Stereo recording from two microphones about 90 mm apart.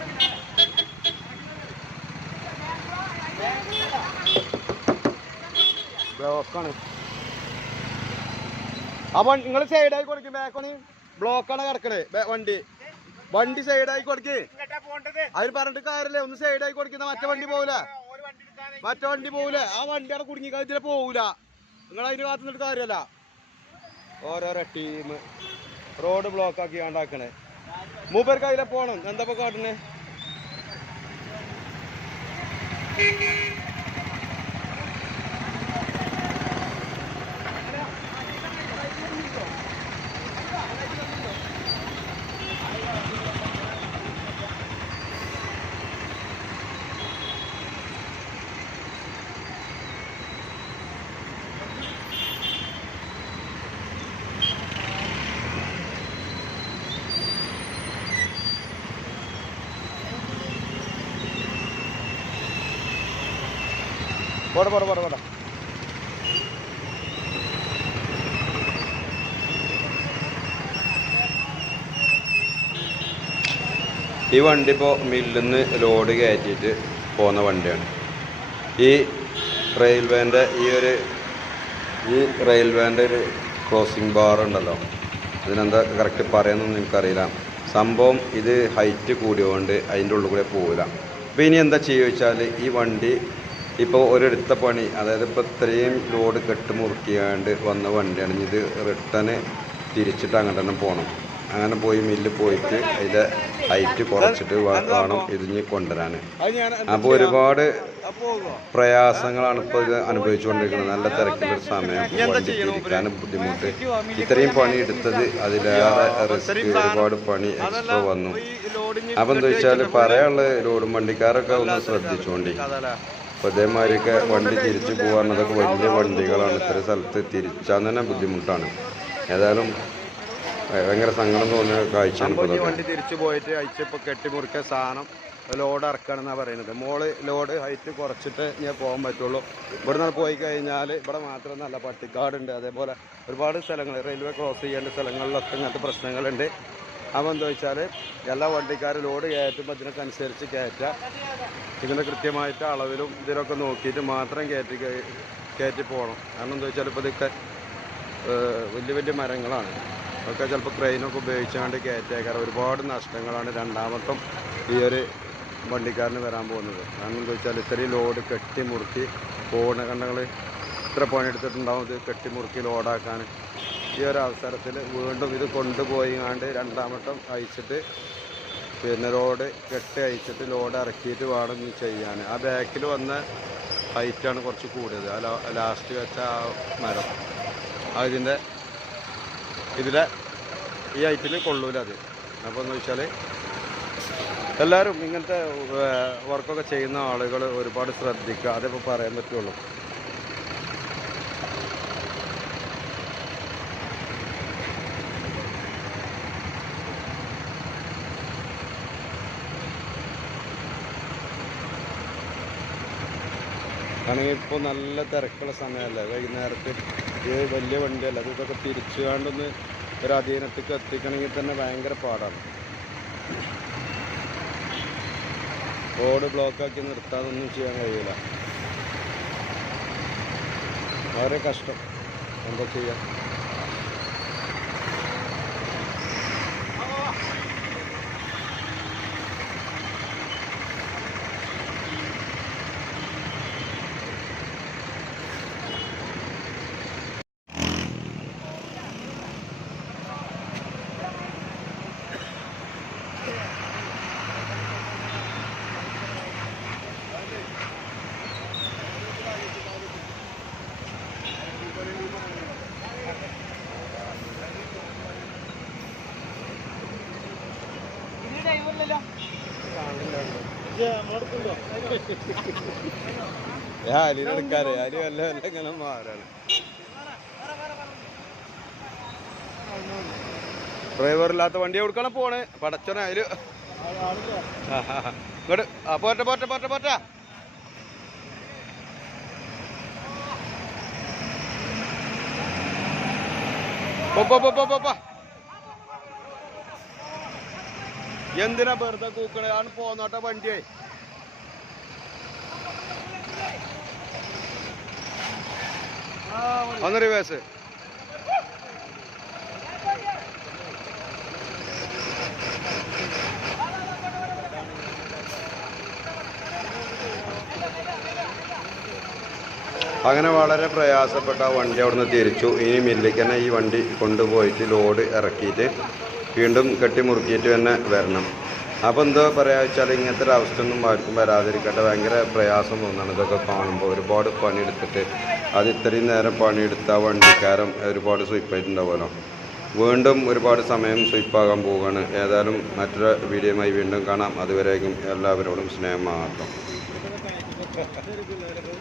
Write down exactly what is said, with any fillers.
ബ്ലോക്കാണ്. അപ്പൊ നിങ്ങൾ സൈഡായി കൊടുക്കും. ബാക്കോണി ബ്ലോക്കാണ് കിടക്കണേ വണ്ടി. വണ്ടി സൈഡായി കൊടുക്കേ. അതിൽ പറഞ്ഞിട്ട് കാര്യല്ലേ, ഒന്ന് സൈഡായി കൊടുക്കുന്ന മറ്റേ വണ്ടി പോകൂല. മറ്റേ വണ്ടി പോകൂല. ആ വണ്ടി അവിടെ കുടുങ്ങി ഇതിലെ പോകൂല. നിങ്ങൾ അതിന് കാത്തു നിന്നിട്ട് കാര്യമല്ല. ഓരോരോ ടീം റോഡ് ബ്ലോക്ക് ആക്കി ഉണ്ടാക്കണേ. മൂപ്പർക്ക് അതിലെ പോണം. എന്താ ഇപ്പൊ കാട്ടണേ? പോടെ പോടെ പോടെ പോടെ ഈ വണ്ടി ഇപ്പോൾ മില്ലിൽ നിന്ന് ലോഡ് കയറ്റിയിട്ട് പോകുന്ന വണ്ടിയാണ്. ഈ റെയിൽവേൻ്റെ ഈ ഒരു ഈ റെയിൽവേൻ്റെ ഒരു ക്രോസിംഗ് ബാർ ഉണ്ടല്ലോ, ഇതിനെന്താ കറക്റ്റ് പറയുന്നൊന്നും എനിക്കറിയില്ല. സംഭവം ഇത് ഹൈറ്റ് കൂടിയതുകൊണ്ട് അതിൻ്റെ ഉള്ളിൽ കൂടെ പോകില്ല. അപ്പോൾ ഇനി എന്താ ചെയ്യുക വെച്ചാൽ, ഈ വണ്ടി ഇപ്പോൾ ഒരെടുത്ത പണി, അതായത് ഇപ്പോൾ ഇത്രയും ലോഡ് കെട്ട് മുറുക്കിയാണ്ട് വന്ന വണ്ടിയാണ്. ഇത് റിട്ടേണ് തിരിച്ചിട്ട് അങ്ങനെ തന്നെ പോകണം. അങ്ങനെ പോയി മില്ല് പോയിട്ട് അതിൻ്റെ ഹൈറ്റ് കുറച്ചിട്ട് വേണം ഇതിന് കൊണ്ടുവരാൻ. അപ്പോൾ ഒരുപാട് പ്രയാസങ്ങളാണ് ഇപ്പോൾ ഇത് അനുഭവിച്ചുകൊണ്ടിരിക്കുന്നത്. നല്ല തിരക്കിലൊരു സമയം, വണ്ടി തിരിക്കാൻ ബുദ്ധിമുട്ട്. ഇത്രയും പണി എടുത്തത് അതിലേറെ റിസ്ക്, ഒരുപാട് പണി എക്സ്ട്രാ വന്നു. അപ്പം എന്താ വെച്ചാൽ പറയാനുള്ള ലോഡും വണ്ടിക്കാരൊക്കെ ഒന്ന് ശ്രദ്ധിച്ചുകൊണ്ടേ. അപ്പോൾ അതേമാതിരിയൊക്കെ വണ്ടി തിരിച്ചു പോകാനതൊക്കെ വലിയ വണ്ടികളാണ്. ഇത്ര സ്ഥലത്ത് തിരിച്ചാൽ തന്നെ ബുദ്ധിമുട്ടാണ്. ഏതായാലും ഭയങ്കര സങ്കടം തോന്നിയ കാഴ്ചയാണ്. വണ്ടി തിരിച്ചു പോയിട്ട് അയച്ചപ്പോൾ കെട്ടിമുറിക്കാൻ സാധനം ലോഡ് ഇറക്കണമെന്നാണ് പറയുന്നത്. മോള് ലോഡ് ഹൈറ്റ് കുറച്ചിട്ട് ഞാൻ പോകാൻ പറ്റുള്ളൂ. ഇവിടെ നിന്ന് പോയി കഴിഞ്ഞാൽ ഇവിടെ മാത്രമല്ല, പട്ടിക്കാടുണ്ട്, അതേപോലെ ഒരുപാട് സ്ഥലങ്ങൾ റെയിൽവേ ക്രോസ് ചെയ്യേണ്ട സ്ഥലങ്ങളിലൊക്കെ ഇങ്ങനത്തെ പ്രശ്നങ്ങളുണ്ട്. അപ്പോൾ എന്താ വെച്ചാൽ എല്ലാ വണ്ടിക്കാരും ലോഡ് കയറ്റുമ്പോൾ ഇതിനൊക്കെ അനുസരിച്ച് കയറ്റുക. ഇതിൻ്റെ കൃത്യമായിട്ട് അളവിലും ഇതിലൊക്കെ നോക്കിയിട്ട് മാത്രം കയറ്റി കയറ്റി പോകണം. കാരണം എന്താ വെച്ചാൽ ഇപ്പോൾ ഇതൊക്കെ വലിയ വലിയ മരങ്ങളാണ്. ഒക്കെ ചിലപ്പോൾ ക്രെയിനൊക്കെ ഉപയോഗിച്ചുകൊണ്ട് കയറ്റേക്കാറ്. ഒരുപാട് നഷ്ടങ്ങളാണ് രണ്ടാമത്തും ഈ ഒരു വണ്ടിക്കാരന് വരാൻ പോകുന്നത്. കാരണം എന്താ വെച്ചാൽ ഇത്രയും ലോഡ് കെട്ടി മുറുക്കി പോകുന്ന കണ്ടങ്ങൾ ഇത്ര പണിയെടുത്തിട്ടുണ്ടാവും ഇത് കെട്ടി മുറുക്കി ലോഡാക്കാൻ. ഈ ഒരു അവസരത്തിൽ വീണ്ടും ഇത് കൊണ്ടുപോയി കണ്ട് രണ്ടാമട്ടം അയച്ചിട്ട് പിന്നെ ലോഡ് കെട്ടി അയച്ചിട്ട് ലോഡ് ഇറക്കിയിട്ട് വേണം ചെയ്യാൻ. ആ ബാക്കിൽ വന്ന ഹൈറ്റാണ് കുറച്ച് കൂടിയത്. ആ ലാസ്റ്റ് വെച്ച ആ മരം അതിൻ്റെ ഇതിലെ ഈ ഹൈറ്റിൽ കൊള്ളൂല അത്. അപ്പോൾ എന്ന് വെച്ചാൽ എല്ലാവരും ഇങ്ങനത്തെ വർക്കൊക്കെ ചെയ്യുന്ന ആളുകൾ ഒരുപാട് ശ്രദ്ധിക്കുക, അതിപ്പോൾ പറയാൻ പറ്റുള്ളൂ. കാരണം ഇപ്പോൾ നല്ല തിരക്കുള്ള സമയമല്ലേ, വൈകുന്നേരത്ത് ഈ വലിയ വണ്ടിയല്ല, അത് ഇതൊക്കെ തിരിച്ചു കൊണ്ടൊന്ന് ഒരു അധീനത്തേക്ക് എത്തിക്കണമെങ്കിൽ തന്നെ ഭയങ്കര പാടാണ്. റോഡ് ബ്ലോക്കാക്കി നിർത്താനൊന്നും ചെയ്യാൻ കഴിയില്ല, വളരെ കഷ്ടം. എന്താ ചെയ്യാം? അലിനെടുക്കാറ് അലി വല്ല വല്ല ഇങ്ങനെ മാറാണ്. ഡ്രൈവറില്ലാത്ത വണ്ടി എവിടുക്കാണ് പോണേ? പടച്ചോനെ അതില് ഇങ്ങോട്ട് ആ പോട്ടെ പോട്ടെ പോട്ടെ പോട്ടെ. എന്തിനാ വെറുതെ കൂക്കണേ? ആണ് പോന്നോട്ടെ വണ്ടിയായി. ഒന്ന് റിവേഴ്സ്. അങ്ങനെ വളരെ പ്രയാസപ്പെട്ട വണ്ടി അവിടുന്ന് തിരിച്ചു. ഇനി മില്ലിക്ക് തന്നെ ഈ വണ്ടി കൊണ്ടുപോയിട്ട് ലോഡ് ഇറക്കിയിട്ട് വീണ്ടും കെട്ടിമുറുക്കിയിട്ട് തന്നെ വരണം. അപ്പോൾ എന്താ പറയുക വെച്ചാൽ ഇങ്ങനത്തെ ഒരു അവസ്ഥ ഒന്നും ആർക്കും വരാതിരിക്കട്ടെ. ഭയങ്കര പ്രയാസം തോന്നുന്നു ഇതൊക്കെ കാണുമ്പോൾ. ഒരുപാട് പണിയെടുത്തിട്ട് അത് ഇത്രയും നേരം പണിയെടുത്ത വണ്ടിക്കാരം ഒരുപാട് സ്വീപ്പായിട്ടുണ്ടാവുമല്ലോ. വീണ്ടും ഒരുപാട് സമയം സ്വീപ്പാകാൻ പോവുകയാണ്. ഏതായാലും മറ്റൊരു വീഡിയോയുമായി വീണ്ടും കാണാം. അതുവരേക്കും എല്ലാവരോടും സ്നേഹം മാത്രം.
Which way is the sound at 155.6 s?
Centre (ahead or behind).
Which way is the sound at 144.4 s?
15° left (ahead or behind).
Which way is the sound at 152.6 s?
20° left (ahead or behind).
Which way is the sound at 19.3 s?
85° left.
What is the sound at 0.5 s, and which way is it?
Vehicle, 15° right (ahead or behind).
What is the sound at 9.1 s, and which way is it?
Speech, centre (ahead or behind).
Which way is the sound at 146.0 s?
15° left (ahead or behind).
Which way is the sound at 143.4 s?
25° left (ahead or behind).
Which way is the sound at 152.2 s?
5° left (ahead or behind).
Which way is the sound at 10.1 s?
10° left (ahead or behind).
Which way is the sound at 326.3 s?
Centre (ahead or behind).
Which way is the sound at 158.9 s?
5° right (ahead or behind).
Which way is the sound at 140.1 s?
45° left (ahead or behind).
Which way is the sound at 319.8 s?
Centre (ahead or behind).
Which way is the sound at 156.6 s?
10° left (ahead or behind).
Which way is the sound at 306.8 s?
Centre (ahead or behind).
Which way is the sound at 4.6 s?
35° right (ahead or behind).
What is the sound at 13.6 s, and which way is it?
A man's voice, 45° left (ahead or behind).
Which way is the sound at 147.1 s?
35° left (ahead or behind).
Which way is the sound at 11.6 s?
50° left (ahead or behind).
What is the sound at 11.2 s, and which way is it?
Speech, 30° left (ahead or behind).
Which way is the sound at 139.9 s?
35° left (ahead or behind).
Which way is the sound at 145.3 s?
35° left (ahead or behind).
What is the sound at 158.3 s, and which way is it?
Speech, 15° left (ahead or behind).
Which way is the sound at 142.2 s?
60° left (ahead or behind).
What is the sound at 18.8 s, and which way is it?
A man's voice, 40° left (ahead or behind).